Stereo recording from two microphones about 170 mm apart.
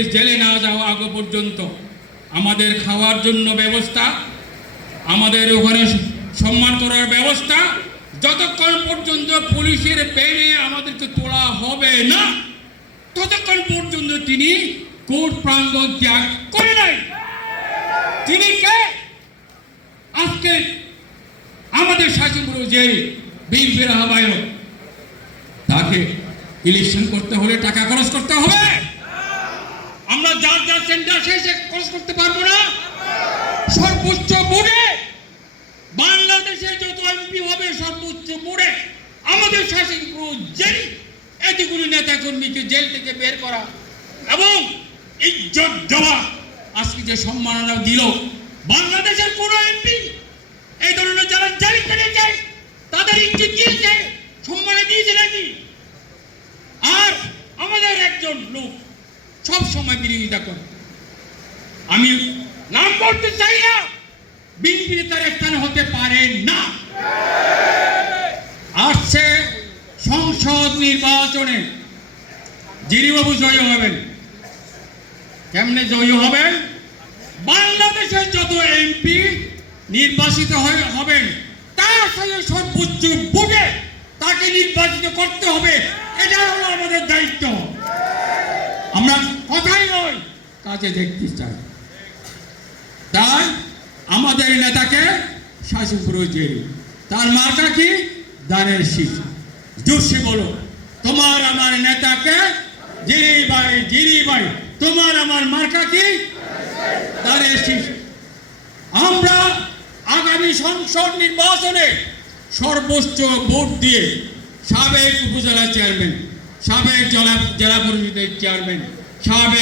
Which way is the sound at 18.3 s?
90° right.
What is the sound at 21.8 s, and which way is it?
A man's voice, 90° right.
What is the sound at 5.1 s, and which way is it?
A man's voice, 90° right.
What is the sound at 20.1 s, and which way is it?
A man's voice, 90° right.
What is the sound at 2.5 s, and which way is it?
A man's voice, 90° right.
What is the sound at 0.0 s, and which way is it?
A man's voice, 90° right.